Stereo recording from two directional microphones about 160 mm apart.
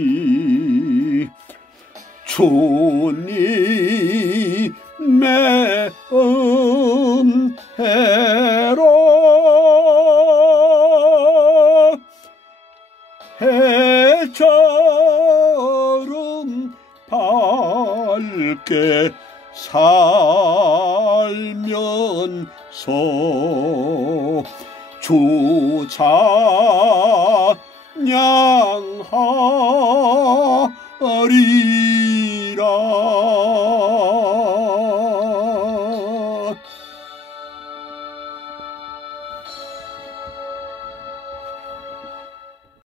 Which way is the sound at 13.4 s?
20° left (ahead or behind).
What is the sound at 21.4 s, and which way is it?
Music, 25° left (ahead or behind).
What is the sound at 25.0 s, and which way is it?
Music, 15° left (ahead or behind).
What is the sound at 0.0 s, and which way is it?
Music, 10° left (ahead or behind).